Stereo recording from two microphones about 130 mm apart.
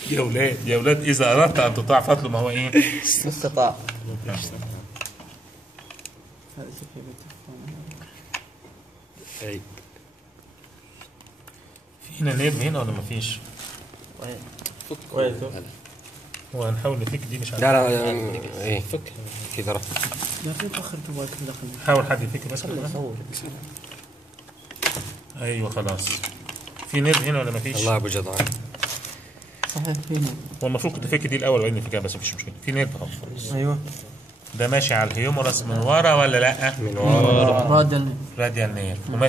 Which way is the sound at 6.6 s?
35° right (ahead or behind).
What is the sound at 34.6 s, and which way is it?
Speech, 15° left (ahead or behind).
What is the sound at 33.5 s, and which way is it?
A man's voice, 25° right (ahead or behind).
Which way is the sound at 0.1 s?
10° left (ahead or behind).